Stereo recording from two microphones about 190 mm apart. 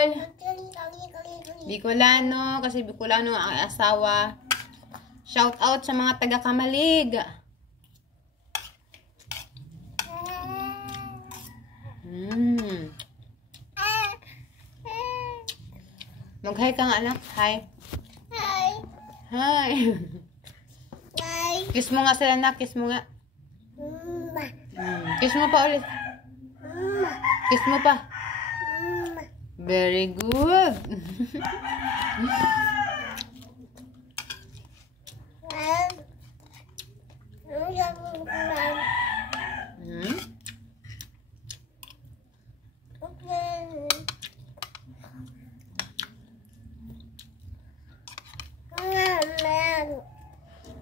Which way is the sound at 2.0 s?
25° right (ahead or behind).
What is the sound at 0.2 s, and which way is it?
Child singing, 40° left (ahead or behind).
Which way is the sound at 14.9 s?
35° left (ahead or behind).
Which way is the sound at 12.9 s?
25° right (ahead or behind).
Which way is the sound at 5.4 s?
20° right (ahead or behind).